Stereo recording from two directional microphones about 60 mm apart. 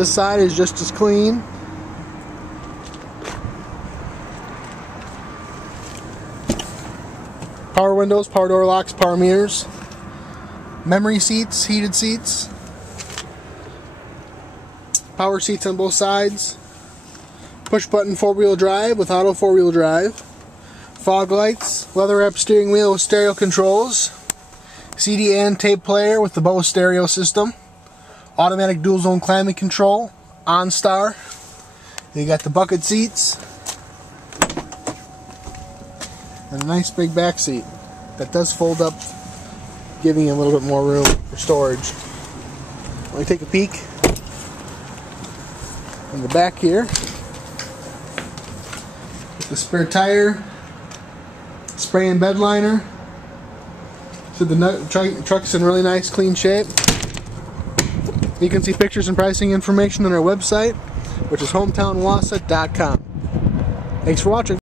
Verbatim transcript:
This side is just as clean. Power windows, power door locks, power mirrors, memory seats, heated seats, power seats on both sides, push button four-wheel drive with auto four-wheel drive, fog lights, leather wrapped steering wheel with stereo controls, C D and tape player with the Bose stereo system, automatic dual zone climate control, OnStar. You got the bucket seats and a nice big back seat that does fold up, giving you a little bit more room for storage. Let me take a peek in the back here. With the spare tire, spray and bed liner. So the tr truck's in really nice, clean shape. You can see pictures and pricing information on our website, which is hometown wausau dot com. Thanks for watching.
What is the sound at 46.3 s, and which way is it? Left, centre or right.
Speech, left.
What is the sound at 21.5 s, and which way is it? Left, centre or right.
Speech, centre.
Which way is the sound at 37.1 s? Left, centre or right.
Centre.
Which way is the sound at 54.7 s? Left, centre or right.
Centre.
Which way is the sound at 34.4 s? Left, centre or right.
Right.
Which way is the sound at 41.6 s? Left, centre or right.
Centre.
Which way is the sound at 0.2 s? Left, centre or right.
Right.